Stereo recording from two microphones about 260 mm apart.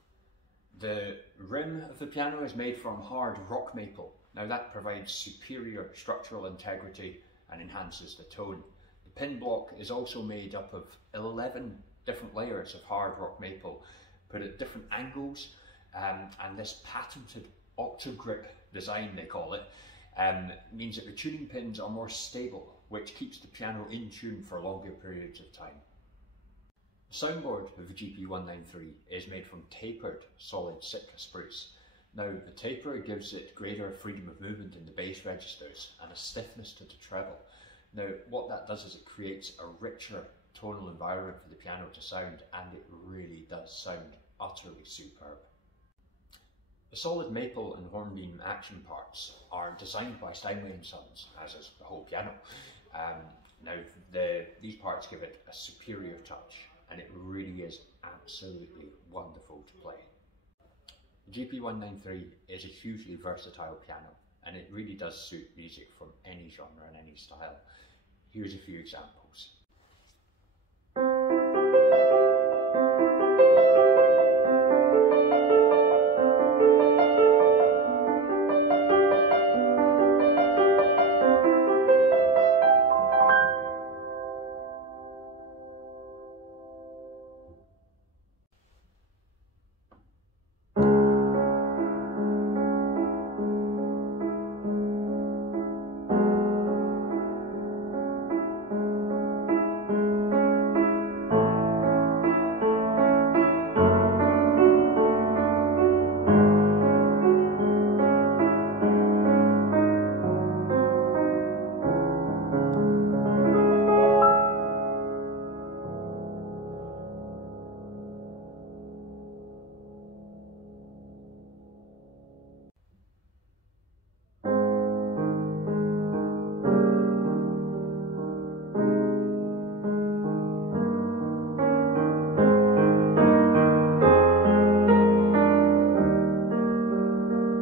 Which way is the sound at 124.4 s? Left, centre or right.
Right.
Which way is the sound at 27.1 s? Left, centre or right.
Centre.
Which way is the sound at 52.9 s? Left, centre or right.
Centre.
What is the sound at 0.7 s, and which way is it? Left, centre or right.
Speech, centre.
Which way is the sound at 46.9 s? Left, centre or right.
Centre.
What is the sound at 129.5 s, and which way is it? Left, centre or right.
Music, centre.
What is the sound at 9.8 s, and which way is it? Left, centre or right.
Speech, centre.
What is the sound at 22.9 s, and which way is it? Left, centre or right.
Speech, centre.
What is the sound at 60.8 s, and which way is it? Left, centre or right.
Speech, centre.